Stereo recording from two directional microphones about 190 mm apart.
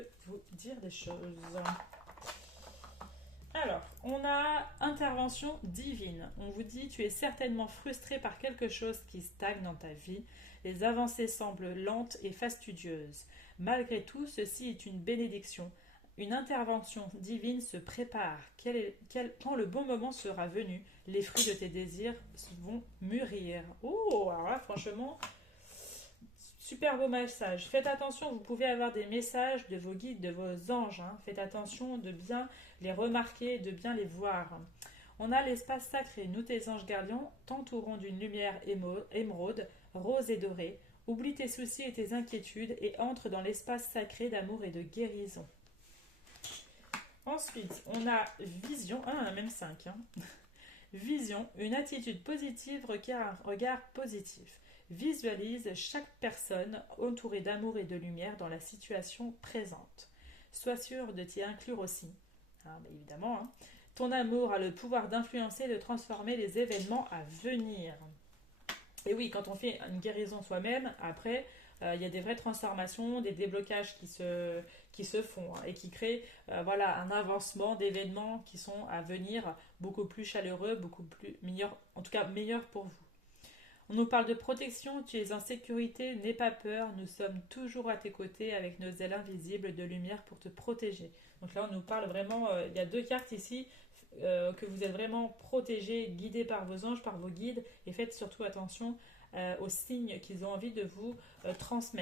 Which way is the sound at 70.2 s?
45° left (ahead or behind).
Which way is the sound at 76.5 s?
45° left (ahead or behind).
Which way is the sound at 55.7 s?
40° left (ahead or behind).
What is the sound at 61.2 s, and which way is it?
Speech, 40° left (ahead or behind).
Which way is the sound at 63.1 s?
45° left (ahead or behind).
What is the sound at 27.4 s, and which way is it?
A woman's voice, 40° left (ahead or behind).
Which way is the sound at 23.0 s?
45° left (ahead or behind).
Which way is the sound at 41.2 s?
40° left (ahead or behind).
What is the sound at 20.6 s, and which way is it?
A woman's voice, 45° left (ahead or behind).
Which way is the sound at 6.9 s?
40° left (ahead or behind).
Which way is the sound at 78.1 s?
40° left (ahead or behind).